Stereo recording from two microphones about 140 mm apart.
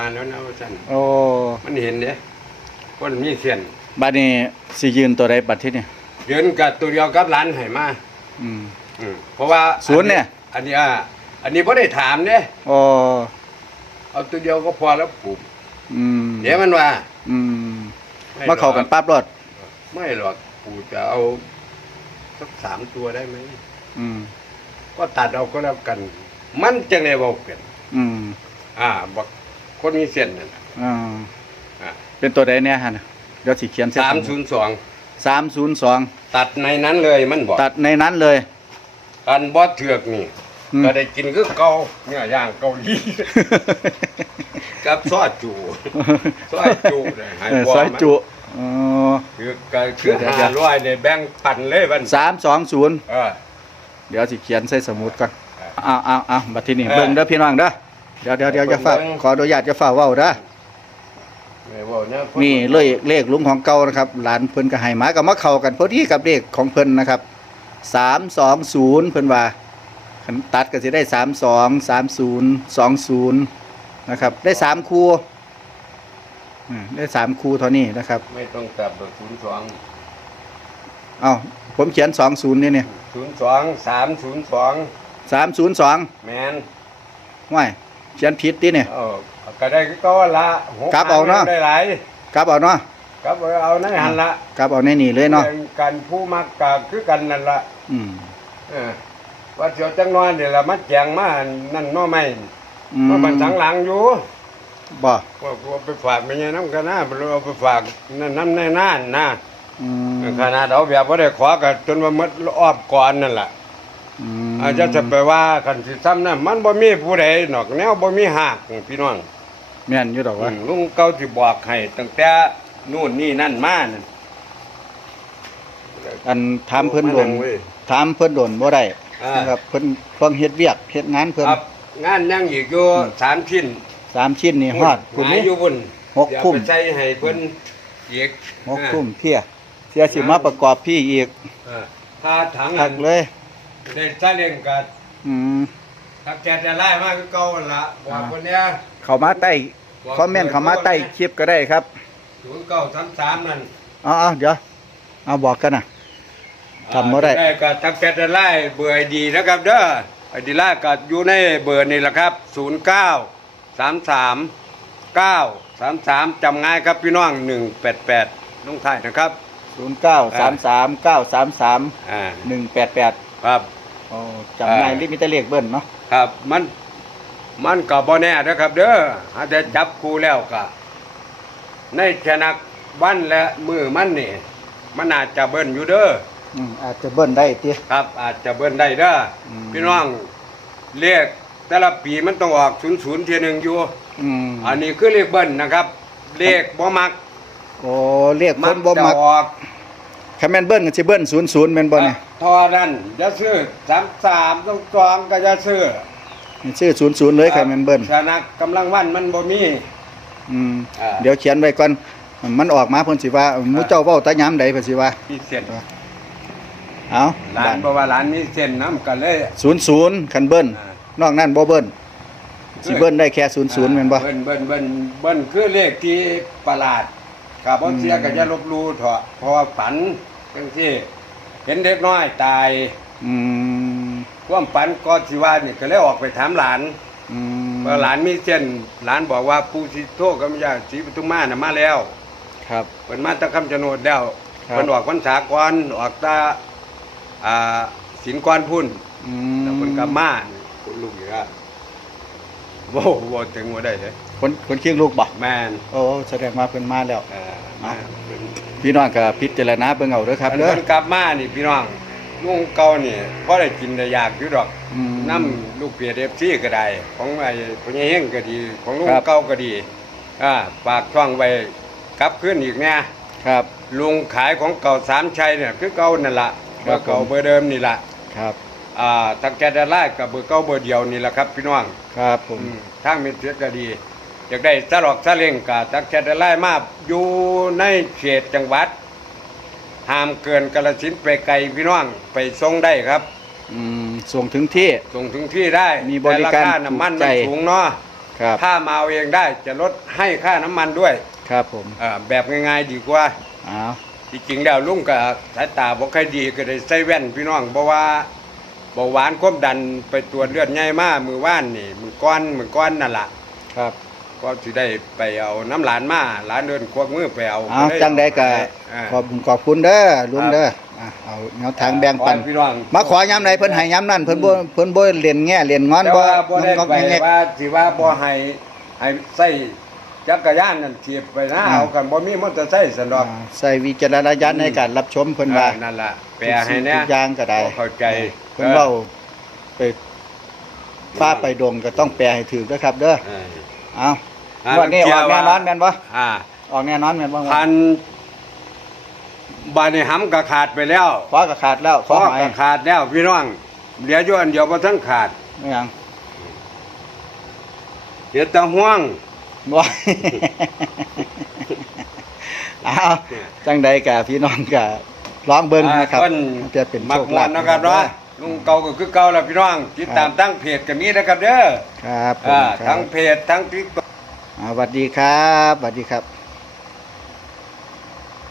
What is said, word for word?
อ่านแล้วนะว่าซั่นโอ้มันเห็นเด้คนมีเส้นบัดนี้สิยืนตัวใดบัดทีนี้ยืนกับตัวเดียวกับหลานให้มาอืมอืมเพราะว่าศูนย์เนี่ยอันนี้อ่ะอันนี้บ่ได้ถามเด้อ๋อเอาตัวเดียวก็พอแล้วปู่อืมเดี๋ยวมันว่าอืมมาเข้ากันปั๊บรอดไม่หรอกปู่จะเอาสักสามตัวได้ไหมอืมก็ตัดเอาก็แล้วกันมันจังได๋เว้ากันอืมอ่าบักคนมีเส้นนั่นน่ะอ่าอ่าเป็นตัวใดเนี่ยฮะเดี๋ยวสิเขียนเส้นสามศูนย์สอง สามศูนย์สองตัดในนั้นเลยมันบอกตัดในนั้นเลยอันบ่เถือกนี่ก็ได้กินคือเก่าเนี่ยย่างเกาหลีกับซอสจูซอสจูให้บ่ซอสจูอ๋อคือก็คือห้าร้อยได้แบ่งปันเลยมันสามสองศูนย์เออเดี๋ยวสิเขียนใส่สมุดก่อนอ้าวๆๆบัดทีนี้เบิ่งเด้อพี่น้องเด้อเดี๋ยวเดี๋ยวเดี๋ยวจะฝากขออนุญาตจะฝากเว้าเด้อนี่เลขเลขลุงของเก่านะครับหลานเพิ่นก็ให้มาก็มาเข้ากันพอดีกับเลขของเพิ่นนะครับสามสองศูนย์เพิ่นว่าคันตัดก็สิได้สามสอง สามศูนย์ สองศูนย์นะครับได้สามคู่อืมได้สามคู่เท่านี้นะครับไม่ต้องกลับศูนย์สองเอ้าผมเขียนสองศูนย์นี่เนี่ยศูนย์สอง สามศูนย์สอง สามศูนย์สองแม่นว้ายเขียนผิดติเนี่ยเออก็ได้ก็ละกลับเอาเนาะได้หลายกลับเอาเนาะกลับเอาในหันละกลับเอาในนี่เลยเนาะการผู้มักกะคือกันนั่นละอืมเออว่าเสียวจังน้อยเดี๋ยวละมัดแจงมานั่นน้อไม่มาบันสังหลังอยู่บ่ว่าไปฝากไม่ใช่น้ำกันนะเอาไปฝากนั่นน้ำในน่านนะขนาดเอาแบบว่าได้ขอกันจนว่ามัดอ้อมก่อนนั่นแหละอาจจะจะไปว่ากันสิซ้ำนั่นมันบ่มีผู้ใดหนอกแนวบ่มีหักพี่น้องแม่นอยู่ดอกว่าลุงเก่าสิบอกให้ตั้งแต่นู่นนี่นั่นมานั่นอันถามเพิ่นโดนถามเพิ่นโดนบ่ได้นะครับเพิ่นเพิ่นเฮ็ดเวียกเฮ็ดงานเพิ่นงานยังอีกอยู่สามชิ้นสามชิ้นนี่ฮอดคุณนี่อยู่พุ่นหกทุ่มใส่ให้เพิ่นอีกหกทุ่มเที่ยเที่ยสิมาประกอบพี่อีกเออพาถังหักเลยได้ซาเล้งกันอืมถ้าแกจะไล่มาคือเก่าละบอกคนเนี้ยเข้ามาใต้คอมเมนต์เข้ามาใต้คลิปก็ได้ครับศูนย์เก้าสามสามนั่นอ๋อเดี๋ยวเอาบอกกันนะทำบ่ได้ได้ก็ถ้าแกจะไล่เบอร์ไอดีนะครับเด้อไอดีไล่ก็อยู่ในเบอร์นี่แหละครับศูนย์เก้าสามสามเก้าสามสามจำง่ายครับพี่น้องหนึ่งแปดแปดลงท้ายนะครับศูนย์เก้าสามสามเก้าสามสามหนึ่งแปดแปดครับโอ้จำง่ายลิมิตเลขเบิ้ลเนาะครับมันมันก็บ่แน่นะครับเด้ออาจจะจับคู่แล้วก็ในชนะวันและมือมันนี่มันอาจจะเบิ้ลอยู่เด้ออืมอาจจะเบิ้ลได้ติครับอาจจะเบิ้ลได้เด้อพี่น้องเลขแต่ละปีมันต้องออกศูนย์ศูนย์ทีนึงอยู่อืมอันนี้คือเลขเบิ้ลนะครับเลขบ่มัก โอ้เรียกคนบ่มักคันแม่นเบิ้ลก็สิเบิ้ลศูนย์ศูนย์แม่นบ่เนี่ยทอนั่นจะซื้อสามสามต้องสองก็จะซื้อซื้อศูนย์ศูนย์เลยคันแม่นเบิ้ลชนะกำลังวันมันบ่มีอืมเดี๋ยวเขียนไว้ก่อนมันออกมาเพิ่นสิว่าหมู่เจ้าเว้าตะยามใดเพิ่นสิว่ามีเส้นเอาหลานบ่ว่าหลานมีเส้นนำกันเลยศูนย์ศูนย์คันเบิ้ลนอกนั้นบ่เบิ้ลสิเบิ้ลได้แค่ศูนย์ศูนย์แม่นบ่เบิ้ลเบิ้ลเบิ้ลเบิ้ลคือเลขที่ประหลาดก็บ่เสียก็จะลบลู่เถาะเพราะว่าฝันจังซี่เห็นเด็กน้อยตายอืมความฝันก็สิว่านี่ก็เลยออกไปถามหลานอืมว่าหลานมีเส้นหลานบอกว่าปู่ศรีโทกับย่าศรีปทุมมาน่ะมาแล้วครับเพิ่นมาตะคำชะโนดแล้วเพิ่นออกพรรษาก่อนออกตาอ่าศีลก่อนพุ่นอืมแล้วเพิ่นก็มาคนลูกอยู่ว่าโว้โว้ถึงบ่ได้เลยคนคนเคียงลูกบ่แม่นโอ้แสดงว่าเพิ่นมาแล้วเออมาพี่น้องก็พิจารณาเบิ่งเอาเด้อครับเด้อเพิ่นกลับมานี่พี่น้องลุงเก่านี่พอได้กินได้อยากอยู่ดอกน้ำลูกเปีย เอฟ ซี ก็ได้ของไอ้พ่อใหญ่เฮงก็ดีของลุงเก่าก็ดีอ่าฝากช่องไว้กลับคืนอีกแน่ครับลุงขายของเก่าสามชัยเนี่ยคือเก่านั่นล่ะเบอร์เก่าเบอร์เดิมนี่ล่ะครับอ่าทางแกดาล่ากับเบอร์เก่าเบอร์เดียวนี่ล่ะครับพี่น้องครับผมทางเม็ดเสียก็ดีอยากได้สลอกสะเล่งกับทางแกดาล่ามาอยู่ในเขตจังหวัดห้ามเกินกาฬสินธุ์ไปไกลพี่น้องไปส่งได้ครับอืมส่งถึงที่ส่งถึงที่ได้มีบริการน้ำมันไม่สูงเนาะครับถ้ามาเอาเองได้จะลดให้ค่าน้ำมันด้วยครับผมอ่าแบบง่ายๆดีกว่าอ้าวจริงๆแล้วลุงกับสายตาบ่ค่อยดีก็ได้ใส่แว่นพี่น้องเพราะว่าเบาหวานความดันไปตรวจเลือดใหญ่มากมือว่านนี่มือก้อนมือก้อนนั่นล่ะครับก็สิได้ไปเอาน้ำหลานมาหลานเดินควบมือไปเอาเอาจังได้ก็ขอบขอบคุณเด้อลุงเด้อเอาแนวทางแบ่งปันมาขอย้ำไหนเพิ่นให้ย้ำนั่นเพิ่นบ่เพิ่นบ่เล่นแง่เล่นงอนบ่บ่ได้ไปว่าสิว่าบ่ให้ให้ใส่จักรยานนั่นเทียบไปนะเอากันบ่มีมอเตอร์ไซค์ซั่นดอกใส่วิจารณญาณในการรับชมเพิ่นว่านั่นล่ะแปลให้แน่ทุกอย่างก็ได้เข้าใจเพิ่นเว้าไปฟ้าไปดงก็ต้องแปลให้ถูกด้วยครับเด้อเอาวันนี้ออกแน่นอนแม่นบ่อ่าออกแน่นอนแม่นบ่พันบาดนี้หำก็ขาดไปแล้วขอก็ขาดแล้วขอก็ขาดแล้วพี่น้องเหลืออยู่อันเดียวบ่ทันขาดอีหยังเดี๋ยวตะห่วงบ่อ้าวจังใดก็พี่น้องก็ลองเบิ่งนะครับจะเป็นโชคลาภนะครับเนาะลุงเก่าก็คือเก่าแล้วพี่น้องติดตามทั้งเพจก็มีนะครับเด้อครับอ่าทั้งเพจทั้ง TikTok สวัสดีครับสวัสดีครับ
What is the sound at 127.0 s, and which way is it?
Speech, 15° left (ahead or behind).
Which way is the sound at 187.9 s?
5° right (ahead or behind).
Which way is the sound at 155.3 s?
5° right (ahead or behind).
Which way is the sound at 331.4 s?
30° right (ahead or behind).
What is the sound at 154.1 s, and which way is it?
A man's voice, 10° left (ahead or behind).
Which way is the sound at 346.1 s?
5° left (ahead or behind).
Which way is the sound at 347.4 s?
Centre (ahead or behind).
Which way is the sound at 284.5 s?
5° right (ahead or behind).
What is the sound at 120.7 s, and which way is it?
A man's voice, 10° right (ahead or behind).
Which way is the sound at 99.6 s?
15° right (ahead or behind).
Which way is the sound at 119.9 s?
10° left (ahead or behind).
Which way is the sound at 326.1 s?
30° right (ahead or behind).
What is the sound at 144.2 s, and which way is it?
A man's voice, 45° right (ahead or behind).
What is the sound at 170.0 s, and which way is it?
Speech, 10° right (ahead or behind).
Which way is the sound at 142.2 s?
35° right (ahead or behind).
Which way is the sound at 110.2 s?
10° right (ahead or behind).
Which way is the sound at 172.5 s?
10° right (ahead or behind).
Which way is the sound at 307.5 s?
Centre (ahead or behind).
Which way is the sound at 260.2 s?
Centre (ahead or behind).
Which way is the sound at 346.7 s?
10° right (ahead or behind).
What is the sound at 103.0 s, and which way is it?
Speech, centre (ahead or behind).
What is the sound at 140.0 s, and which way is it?
A man's voice, 10° right (ahead or behind).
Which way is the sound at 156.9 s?
Centre (ahead or behind).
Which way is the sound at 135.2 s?
45° left (ahead or behind).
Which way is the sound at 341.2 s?
Centre (ahead or behind).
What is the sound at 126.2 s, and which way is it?
Speech, 5° right (ahead or behind).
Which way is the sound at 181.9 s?
15° right (ahead or behind).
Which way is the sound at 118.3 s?
5° right (ahead or behind).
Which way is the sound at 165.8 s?
Centre (ahead or behind).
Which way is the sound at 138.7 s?
20° right (ahead or behind).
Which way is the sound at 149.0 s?
15° left (ahead or behind).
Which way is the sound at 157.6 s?
15° right (ahead or behind).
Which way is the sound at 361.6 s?
10° right (ahead or behind).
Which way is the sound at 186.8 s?
20° left (ahead or behind).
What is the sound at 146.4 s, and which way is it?
Speech, 30° right (ahead or behind).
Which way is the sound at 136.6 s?
55° left (ahead or behind).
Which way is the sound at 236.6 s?
15° right (ahead or behind).